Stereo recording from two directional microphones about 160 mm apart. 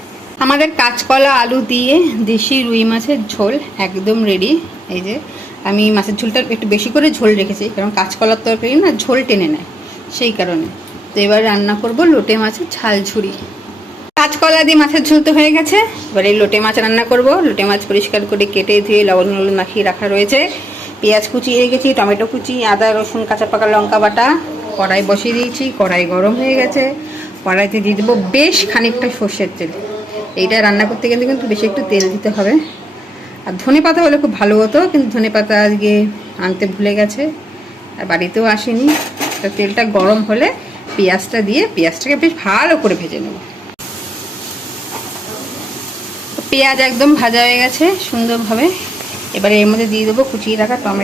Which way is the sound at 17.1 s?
10° left (ahead or behind).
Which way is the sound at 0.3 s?
5° left (ahead or behind).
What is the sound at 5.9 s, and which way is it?
Speech, 15° left (ahead or behind).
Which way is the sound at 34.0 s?
Centre (ahead or behind).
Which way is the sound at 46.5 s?
Centre (ahead or behind).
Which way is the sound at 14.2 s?
5° left (ahead or behind).